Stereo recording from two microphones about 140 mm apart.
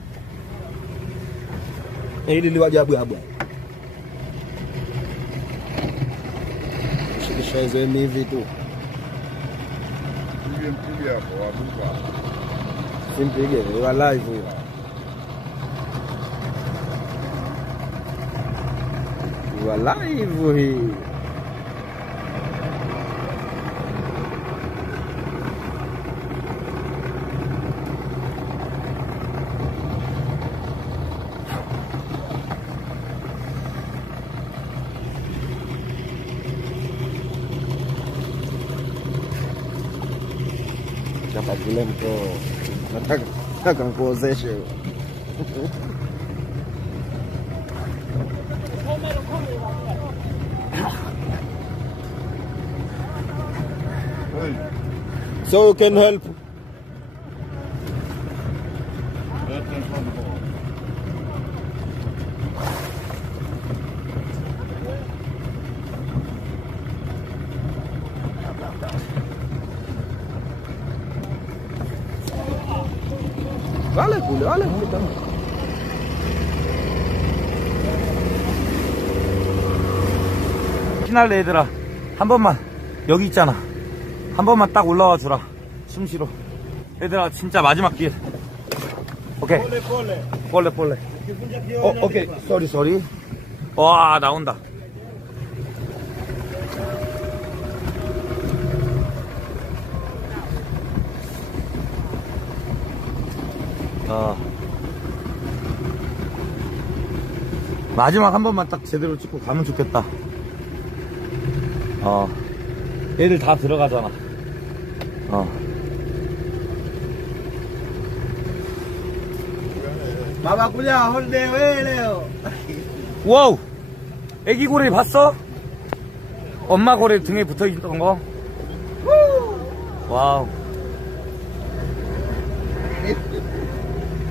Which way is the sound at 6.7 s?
90° right.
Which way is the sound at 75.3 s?
60° left (ahead or behind).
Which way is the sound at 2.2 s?
50° left (ahead or behind).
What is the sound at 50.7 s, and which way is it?
Vehicle, 10° left (ahead or behind).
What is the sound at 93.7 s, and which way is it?
Speech, 15° right (ahead or behind).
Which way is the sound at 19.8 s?
10° left (ahead or behind).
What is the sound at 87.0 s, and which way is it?
Speech, 15° right (ahead or behind).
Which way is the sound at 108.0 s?
20° right (ahead or behind).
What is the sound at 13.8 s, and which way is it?
Speech, 20° left (ahead or behind).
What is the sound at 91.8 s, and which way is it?
A man's voice, 25° right (ahead or behind).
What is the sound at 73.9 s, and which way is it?
Speech, centre (ahead or behind).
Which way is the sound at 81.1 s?
5° right (ahead or behind).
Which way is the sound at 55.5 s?
40° left (ahead or behind).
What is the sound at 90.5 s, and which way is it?
Speech, 10° right (ahead or behind).